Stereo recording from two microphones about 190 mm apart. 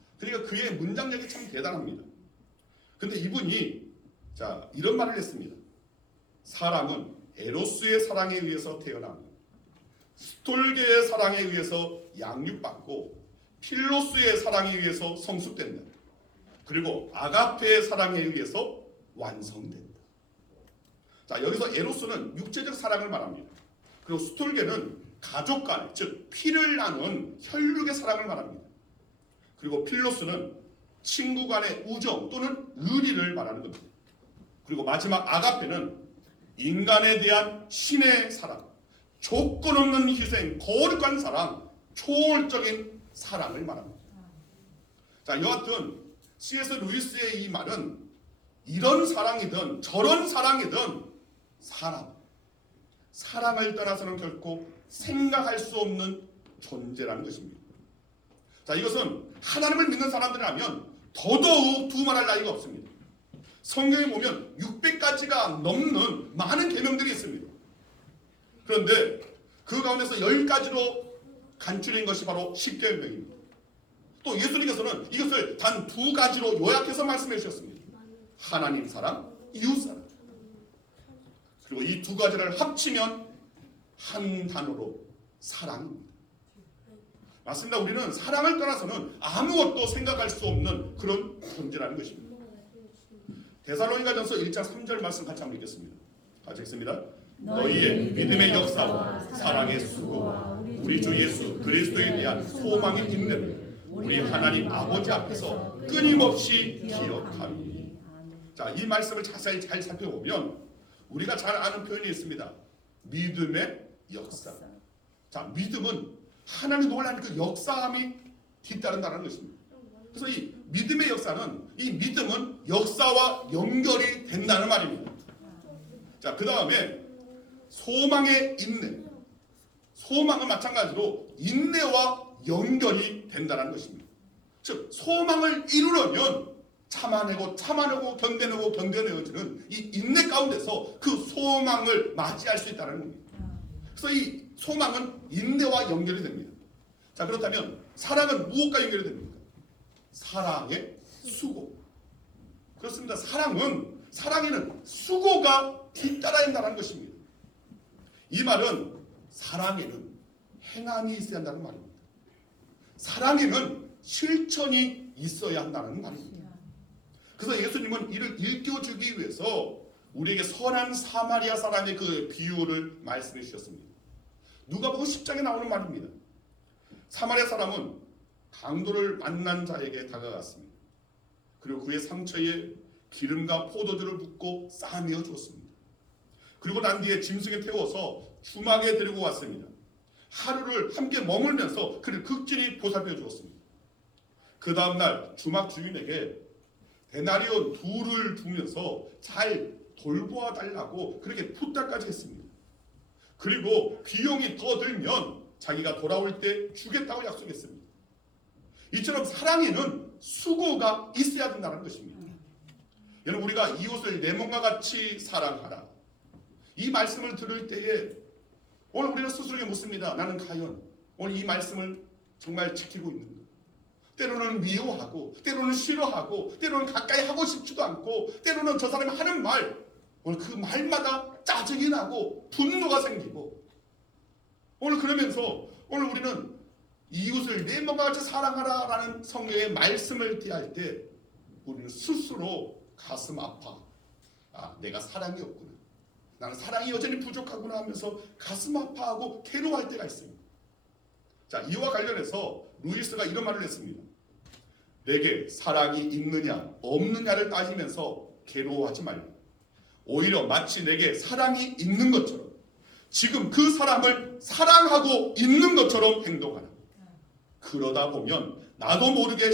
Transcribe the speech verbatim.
그러니까 그의 문장력이 참 대단합니다. 근데 이분이 자 이런 말을 했습니다. 사람은 에로스의 사랑에 의해서 태어나고 스톨게의 사랑에 의해서 양육받고 필로스의 사랑에 의해서 성숙된다. 그리고 아가페의 사랑에 의해서 완성된다. 자 여기서 에로스는 육체적 사랑을 말합니다. 그리고 스톨게는 가족 간, 즉 피를 나눈 혈육의 사랑을 말합니다. 그리고 필로스는 친구 간의 우정 또는 의리를 말하는 겁니다. 그리고 마지막 아가페는 인간에 대한 신의 사랑, 조건 없는 희생, 거룩한 사랑, 초월적인 사랑을 말합니다. 자, 여하튼 씨 에스 루이스의 이 말은 이런 사랑이든 저런 사랑이든 사람, 사랑을 떠나서는 결코 생각할 수 없는 존재라는 것입니다. 자, 이것은 하나님을 믿는 사람들이라면 더더욱 두말할 나위가 없습니다. 성경에 보면 육백 가지가 넘는 많은 계명들이 있습니다. 그런데 그 가운데서 열 가지로 간추린 것이 바로 십계명입니다. 또 예수님께서는 이것을 단 두 가지로 요약해서 말씀해 주셨습니다. 하나님 사랑, 이웃 사랑. 그리고 이 두 가지를 합치면 한 단어로 사랑입니다. 맞습니다. 우리는 사랑을 떠나서는 아무것도 생각할 수 없는 그런 존재라는 것입니다. 데살로니가전서 일 장 삼 절 말씀 같이 한번 읽겠습니다. 같이 읽습니다. 너희의 믿음의 역사와 사랑의 수고와 우리 주 예수 그리스도에 대한 소망의 인내를 우리 하나님 아버지 앞에서 끊임없이 기억하니. 자, 이 말씀을 자세히 잘 살펴보면 우리가 잘 아는 표현이 있습니다. 믿음의 역사. 자, 믿음은 하나님이 놀라는 그 역사함이 뒤따른다는 것입니다. 그래서 이 믿음의 역사는, 이 믿음은 역사와 연결이 된다는 말입니다. 자, 그 다음에 소망의 인내. 소망은 마찬가지로 인내와 연결이 된다는 것입니다. 즉 소망을 이루려면 참아내고 참아내고 견뎌내고 견뎌내어지는 이 인내 가운데서 그 소망을 맞이할 수 있다는 겁니다. 그래서 이 소망은 인내와 연결이 됩니다. 자, 그렇다면 사랑은 무엇과 연결이 됩니까? 사랑의 수고. 그렇습니다. 사랑은 사랑에는 수고가 뒤따라야 한다는 것입니다. 이 말은 사랑에는 행함이 있어야 한다는 말입니다. 사랑에는 실천이 있어야 한다는 말입니다. 그래서 예수님은 이를 일깨워주기 위해서 우리에게 선한 사마리아 사람의 그 비유를 말씀해 주셨습니다. 누가복음 십 장에 나오는 말입니다. 사마리아 사람은 강도를 만난 자에게 다가갔습니다. 그리고 그의 상처에 기름과 포도주를 붓고 싸매어 주었습니다. 그리고 난 뒤에 짐승에 태워서 주막에 데리고 왔습니다. 하루를 함께 머물면서 그를 극진히 보살펴 주었습니다. 그 다음날 주막 주인에게 데나리온 둘을 주면서 잘 돌보아 달라고 그렇게 부탁까지 했습니다. 그리고 비용이 더 들면 자기가 돌아올 때 주겠다고 약속했습니다. 이처럼 사랑에는 수고가 있어야 된다는 것입니다. 여러분, 우리가 이웃을 내 몸과 같이 사랑하라, 이 말씀을 들을 때에 오늘 우리는 스스로에게 묻습니다. 나는 과연 오늘 이 말씀을 정말 지키고 있는가? 때로는 미워하고, 때로는 싫어하고, 때로는 가까이 하고 싶지도 않고, 때로는 저 사람이 하는 말, 오늘 그 말마다 짜증이 나고 분노가 생기고, 오늘 그러면서 오늘 우리는 이웃을 내 몸과 같이 사랑하라 라는 성경의 말씀을 대할 때 우리는 스스로 가슴 아파, 아, 내가 사랑이 없구나, 나는 사랑이 여전히 부족하구나 하면서 가슴 아파하고 괴로워할 때가 있습니다. 자, 이와 관련해서 루이스가 이런 말을 했습니다. 내게 사랑이 있느냐 없느냐를 따지면서 괴로워하지 말고, 오히려 마치 내게 사랑이 있는 것처럼 지금 그 사람을 사랑하고 있는 것처럼 행동하라. 그러다 보면 나도 모르게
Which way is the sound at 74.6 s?
20° right (ahead or behind).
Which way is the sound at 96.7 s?
20° right (ahead or behind).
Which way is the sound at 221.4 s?
20° left (ahead or behind).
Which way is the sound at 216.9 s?
20° right (ahead or behind).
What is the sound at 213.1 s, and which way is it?
A man's voice, 20° right (ahead or behind).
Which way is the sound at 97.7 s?
20° left (ahead or behind).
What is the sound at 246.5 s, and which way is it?
Speech, 20° right (ahead or behind).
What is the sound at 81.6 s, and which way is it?
A man's voice, 20° right (ahead or behind).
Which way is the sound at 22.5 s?
20° right (ahead or behind).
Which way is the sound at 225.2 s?
20° left (ahead or behind).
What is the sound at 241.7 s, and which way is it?
Speech, 20° right (ahead or behind).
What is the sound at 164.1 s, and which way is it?
Speech, 20° right (ahead or behind).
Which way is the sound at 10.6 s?
20° right (ahead or behind).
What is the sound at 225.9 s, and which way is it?
Speech, 20° right (ahead or behind).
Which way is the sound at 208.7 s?
20° right (ahead or behind).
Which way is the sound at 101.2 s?
20° right (ahead or behind).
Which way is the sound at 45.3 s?
20° right (ahead or behind).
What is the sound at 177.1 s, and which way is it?
A man's voice, 20° right (ahead or behind).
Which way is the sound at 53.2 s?
20° right (ahead or behind).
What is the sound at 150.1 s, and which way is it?
Speech, 20° right (ahead or behind).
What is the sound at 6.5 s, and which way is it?
A man's voice, 20° right (ahead or behind).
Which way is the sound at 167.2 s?
20° right (ahead or behind).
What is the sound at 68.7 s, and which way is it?
A man's voice, 20° right (ahead or behind).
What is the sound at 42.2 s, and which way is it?
A man's voice, 20° right (ahead or behind).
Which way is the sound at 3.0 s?
20° right (ahead or behind).